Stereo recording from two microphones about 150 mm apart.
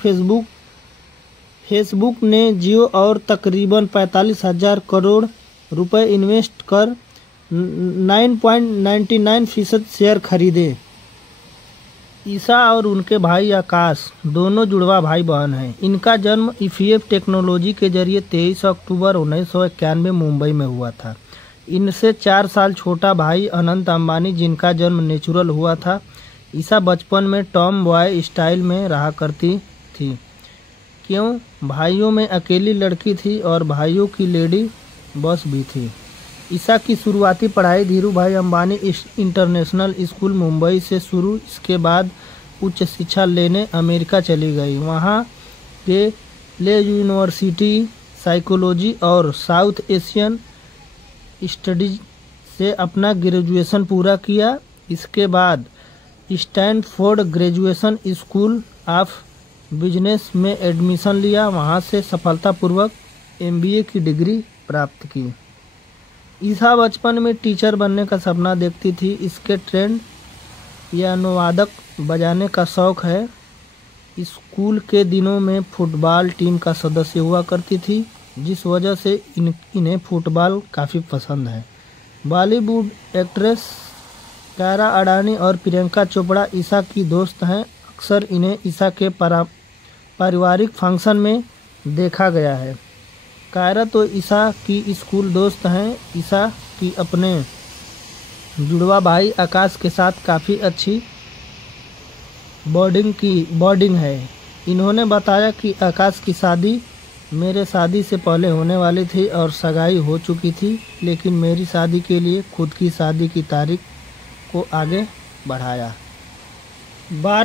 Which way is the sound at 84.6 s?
25° left (ahead or behind).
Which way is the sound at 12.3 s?
15° left (ahead or behind).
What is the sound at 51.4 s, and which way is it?
Speech, 20° left (ahead or behind).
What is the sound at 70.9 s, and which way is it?
Speech, 20° left (ahead or behind).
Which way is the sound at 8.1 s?
20° left (ahead or behind).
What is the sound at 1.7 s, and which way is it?
Speech, 15° left (ahead or behind).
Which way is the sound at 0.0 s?
15° left (ahead or behind).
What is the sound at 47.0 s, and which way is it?
Speech, 20° left (ahead or behind).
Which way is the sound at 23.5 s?
15° left (ahead or behind).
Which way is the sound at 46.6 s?
20° left (ahead or behind).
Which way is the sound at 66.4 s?
20° left (ahead or behind).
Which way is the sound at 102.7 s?
20° left (ahead or behind).